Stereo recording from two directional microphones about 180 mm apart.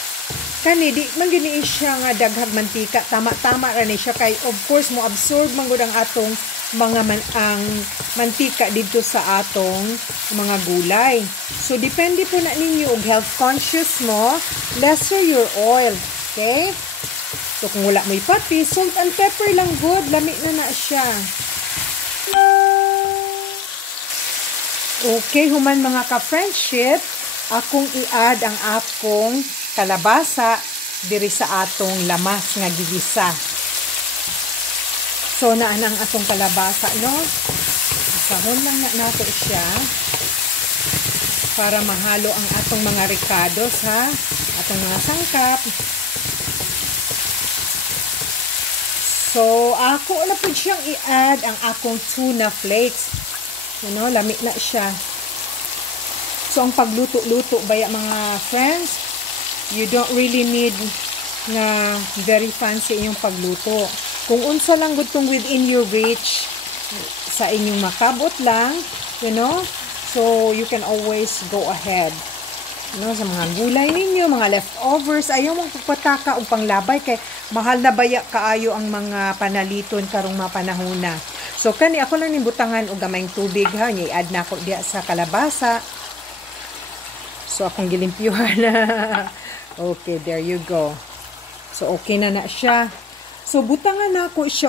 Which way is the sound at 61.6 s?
35° left (ahead or behind).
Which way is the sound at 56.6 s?
30° left (ahead or behind).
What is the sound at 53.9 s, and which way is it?
Speech, 30° left (ahead or behind).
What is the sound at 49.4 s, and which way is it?
Speech, 30° left (ahead or behind).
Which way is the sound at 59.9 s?
35° left (ahead or behind).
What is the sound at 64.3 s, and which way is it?
Speech, 20° left (ahead or behind).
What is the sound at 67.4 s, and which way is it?
Speech, 30° left (ahead or behind).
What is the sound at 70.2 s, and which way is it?
Speech, 35° left (ahead or behind).